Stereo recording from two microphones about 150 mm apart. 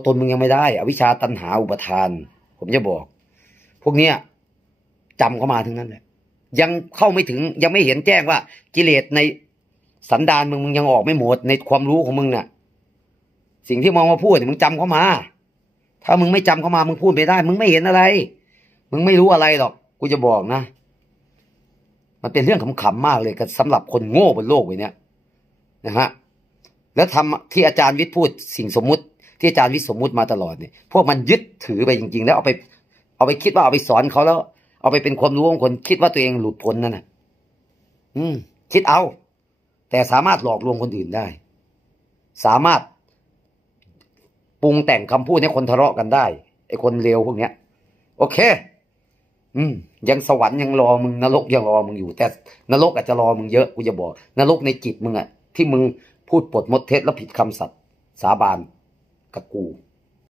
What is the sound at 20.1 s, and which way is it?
Speech, 15° left (ahead or behind).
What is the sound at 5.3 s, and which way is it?
A man's voice, 15° left (ahead or behind).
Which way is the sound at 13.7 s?
15° left (ahead or behind).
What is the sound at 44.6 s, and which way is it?
Speech, 15° left (ahead or behind).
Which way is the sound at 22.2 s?
15° left (ahead or behind).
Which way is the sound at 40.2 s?
10° left (ahead or behind).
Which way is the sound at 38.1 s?
25° left (ahead or behind).